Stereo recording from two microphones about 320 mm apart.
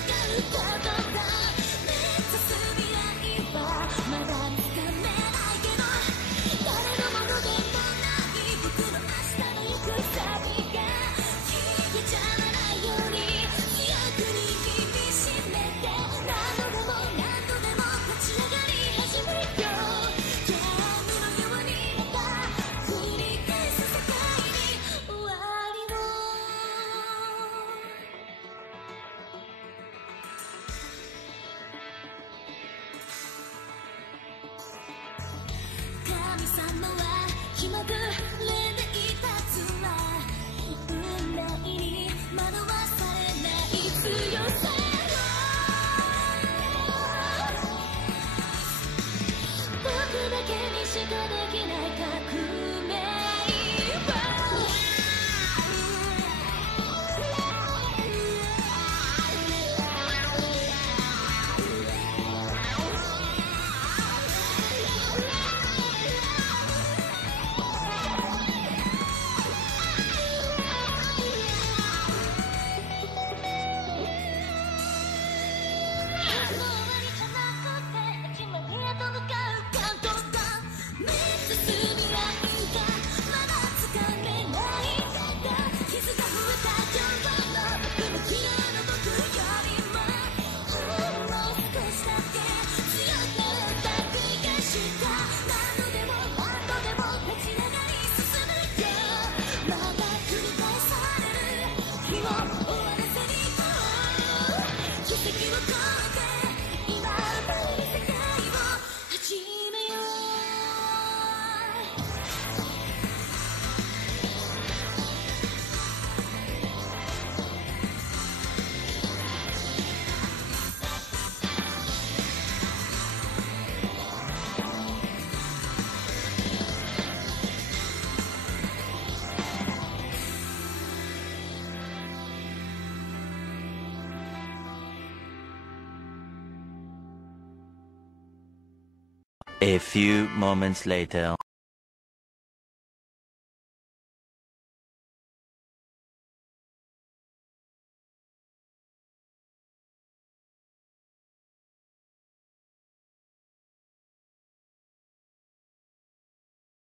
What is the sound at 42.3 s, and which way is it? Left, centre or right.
Music, left.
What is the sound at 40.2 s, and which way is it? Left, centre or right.
Music, right.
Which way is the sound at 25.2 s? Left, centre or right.
Centre.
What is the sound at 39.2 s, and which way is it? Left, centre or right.
Music, right.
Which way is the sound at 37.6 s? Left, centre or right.
Centre.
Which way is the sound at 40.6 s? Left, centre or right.
Centre.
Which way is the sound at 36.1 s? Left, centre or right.
Left.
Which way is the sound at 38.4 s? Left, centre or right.
Centre.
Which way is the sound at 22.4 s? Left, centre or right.
Centre.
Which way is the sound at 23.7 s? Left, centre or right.
Left.